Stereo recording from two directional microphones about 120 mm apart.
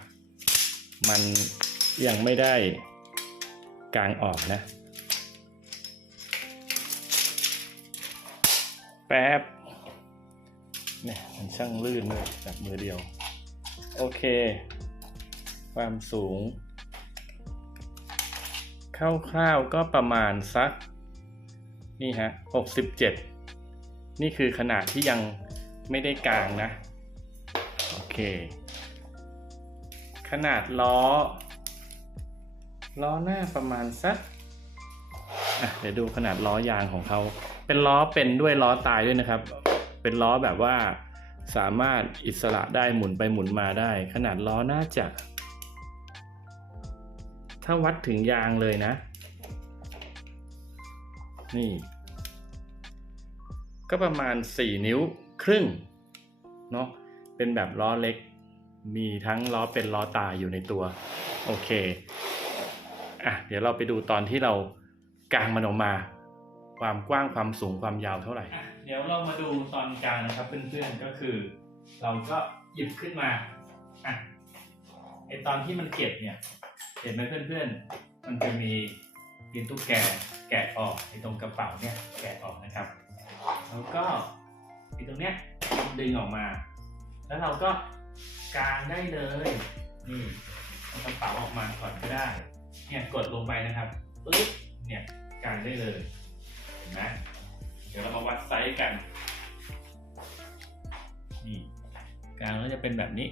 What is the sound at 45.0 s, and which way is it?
Speech, 65° right (ahead or behind).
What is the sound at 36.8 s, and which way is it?
Speech, 50° right (ahead or behind).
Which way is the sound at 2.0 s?
50° right (ahead or behind).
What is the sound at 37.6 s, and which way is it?
Speech, 25° right (ahead or behind).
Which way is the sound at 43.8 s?
30° right (ahead or behind).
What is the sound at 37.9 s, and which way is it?
Speech, 5° right (ahead or behind).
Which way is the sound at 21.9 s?
5° left (ahead or behind).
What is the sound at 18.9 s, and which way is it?
Music, 10° left (ahead or behind).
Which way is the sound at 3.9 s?
65° right (ahead or behind).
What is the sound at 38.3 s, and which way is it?
A man's voice, 25° right (ahead or behind).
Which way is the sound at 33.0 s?
25° right (ahead or behind).